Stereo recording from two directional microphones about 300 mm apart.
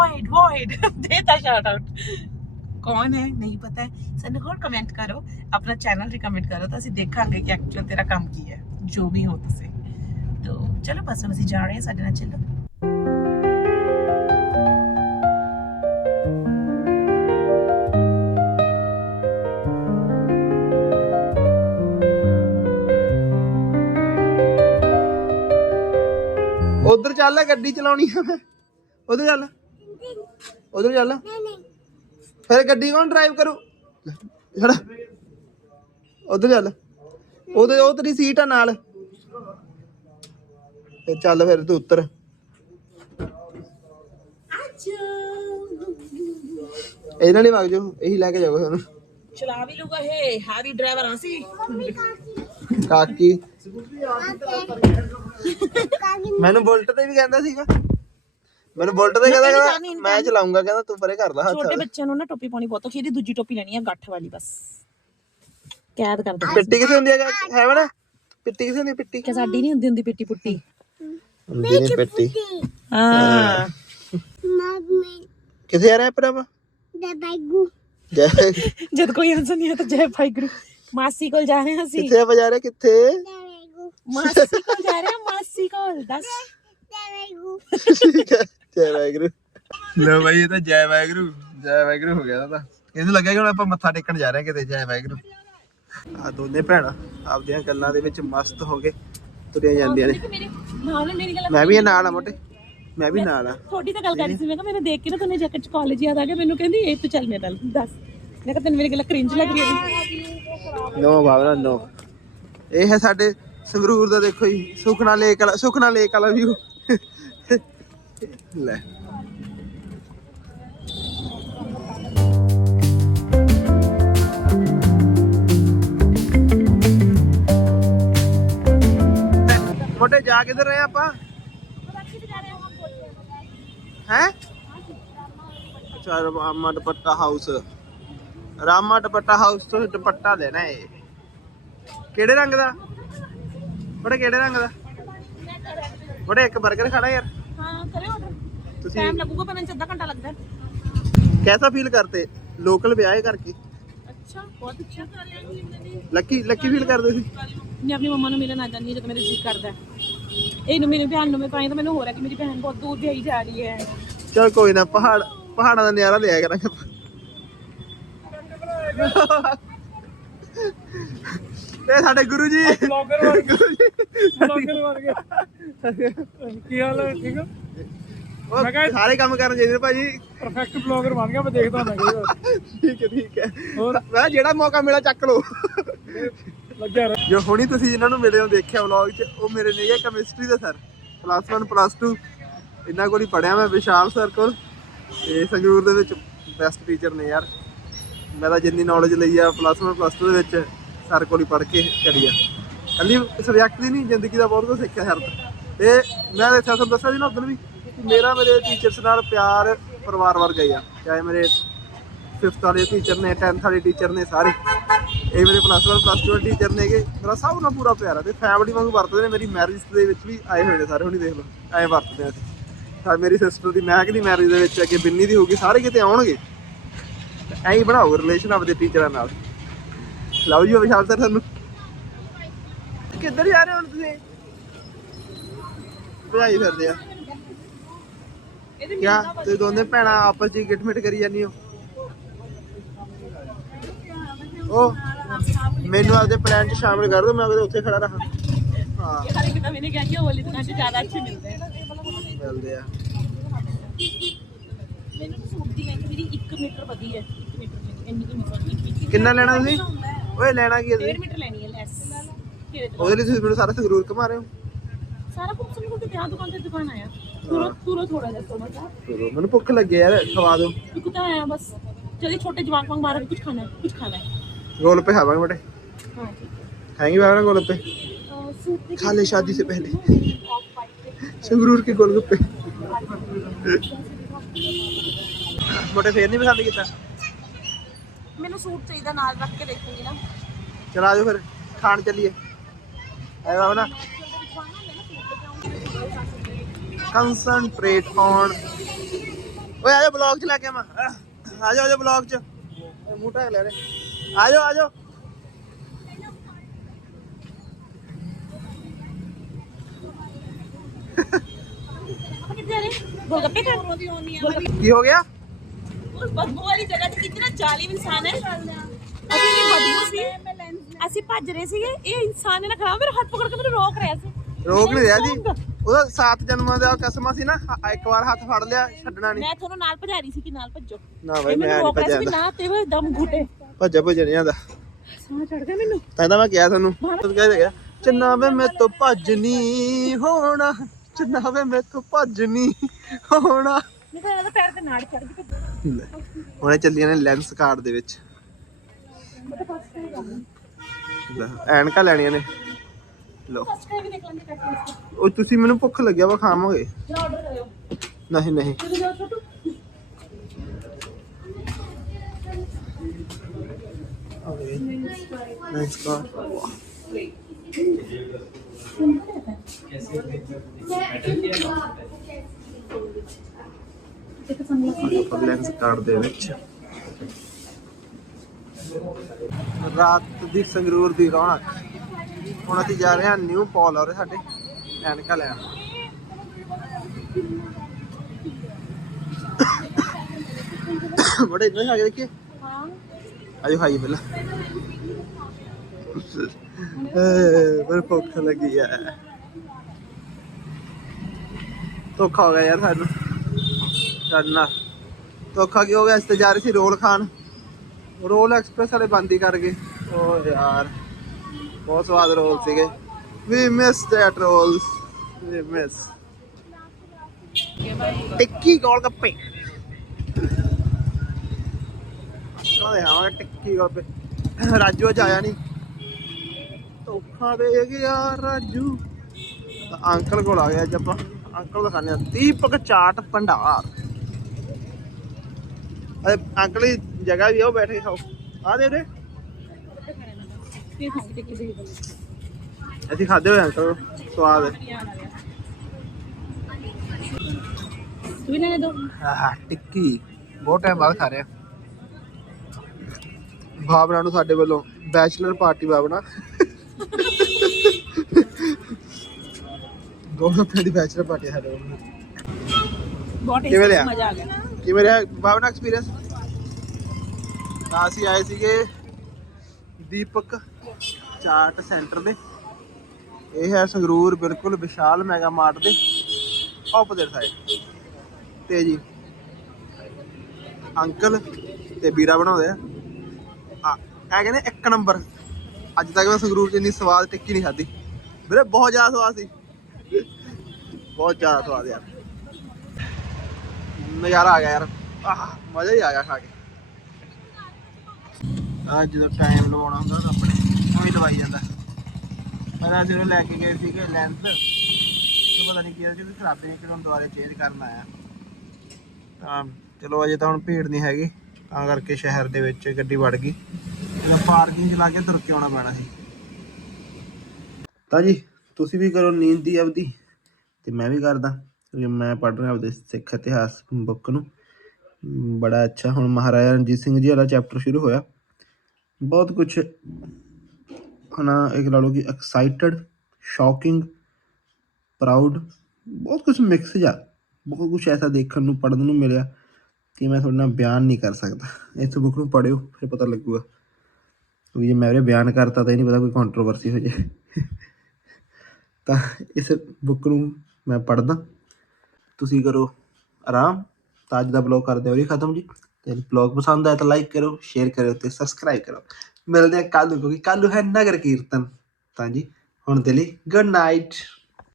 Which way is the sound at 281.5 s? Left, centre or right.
Centre.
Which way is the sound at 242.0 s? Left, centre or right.
Left.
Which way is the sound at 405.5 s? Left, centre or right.
Centre.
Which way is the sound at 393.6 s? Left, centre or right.
Centre.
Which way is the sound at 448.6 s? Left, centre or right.
Left.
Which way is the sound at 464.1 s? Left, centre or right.
Left.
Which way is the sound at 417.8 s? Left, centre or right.
Centre.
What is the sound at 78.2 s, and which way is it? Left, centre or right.
A woman's voice, centre.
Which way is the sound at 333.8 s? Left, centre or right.
Centre.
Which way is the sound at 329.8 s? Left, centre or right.
Left.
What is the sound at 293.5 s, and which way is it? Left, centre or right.
Speech, centre.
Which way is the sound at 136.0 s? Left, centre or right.
Centre.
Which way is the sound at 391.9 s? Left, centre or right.
Centre.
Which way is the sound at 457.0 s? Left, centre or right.
Centre.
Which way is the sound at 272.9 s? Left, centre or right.
Centre.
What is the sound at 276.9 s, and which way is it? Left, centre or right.
A man's voice, centre.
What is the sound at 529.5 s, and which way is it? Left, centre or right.
Speech, centre.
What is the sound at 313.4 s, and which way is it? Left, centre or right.
Speech, left.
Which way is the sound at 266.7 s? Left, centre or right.
Centre.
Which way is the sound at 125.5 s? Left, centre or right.
Centre.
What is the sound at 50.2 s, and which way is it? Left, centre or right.
Speech, left.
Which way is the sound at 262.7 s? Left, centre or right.
Centre.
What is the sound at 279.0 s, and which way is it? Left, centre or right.
A man's voice, centre.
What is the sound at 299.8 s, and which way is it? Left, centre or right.
A man's voice, centre.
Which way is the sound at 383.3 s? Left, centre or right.
Right.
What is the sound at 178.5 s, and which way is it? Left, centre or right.
A man's voice, centre.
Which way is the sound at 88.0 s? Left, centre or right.
Centre.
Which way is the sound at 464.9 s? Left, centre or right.
Centre.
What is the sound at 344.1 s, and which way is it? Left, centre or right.
Speech, left.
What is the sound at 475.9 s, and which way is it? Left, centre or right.
Vehicle, left.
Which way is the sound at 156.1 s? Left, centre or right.
Centre.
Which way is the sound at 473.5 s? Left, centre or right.
Centre.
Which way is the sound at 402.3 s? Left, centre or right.
Centre.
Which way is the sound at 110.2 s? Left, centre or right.
Centre.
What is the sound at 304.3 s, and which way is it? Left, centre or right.
A man's voice, centre.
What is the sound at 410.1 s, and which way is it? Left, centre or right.
Speech, right.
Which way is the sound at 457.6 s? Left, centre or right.
Centre.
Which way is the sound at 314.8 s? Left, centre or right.
Centre.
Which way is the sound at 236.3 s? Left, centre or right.
Centre.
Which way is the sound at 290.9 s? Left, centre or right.
Centre.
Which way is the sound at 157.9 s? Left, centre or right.
Centre.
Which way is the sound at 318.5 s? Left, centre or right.
Centre.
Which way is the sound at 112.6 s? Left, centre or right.
Centre.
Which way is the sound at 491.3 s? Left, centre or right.
Centre.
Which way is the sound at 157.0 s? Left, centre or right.
Centre.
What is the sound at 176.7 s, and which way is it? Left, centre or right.
Speech, centre.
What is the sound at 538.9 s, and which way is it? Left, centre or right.
Speech, centre.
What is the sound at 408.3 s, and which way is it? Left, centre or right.
Speech, centre.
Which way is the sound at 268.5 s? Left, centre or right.
Centre.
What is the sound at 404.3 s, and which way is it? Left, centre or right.
Speech, right.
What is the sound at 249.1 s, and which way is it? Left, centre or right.
Speech, centre.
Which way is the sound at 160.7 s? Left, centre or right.
Centre.